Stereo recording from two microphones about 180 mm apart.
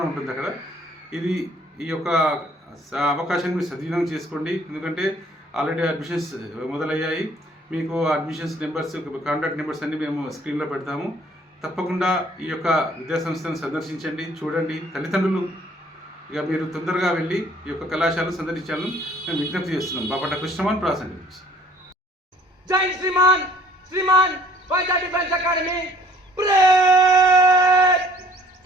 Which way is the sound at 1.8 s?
Centre (ahead or behind).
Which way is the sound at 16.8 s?
Centre (ahead or behind).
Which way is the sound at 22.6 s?
20° right (ahead or behind).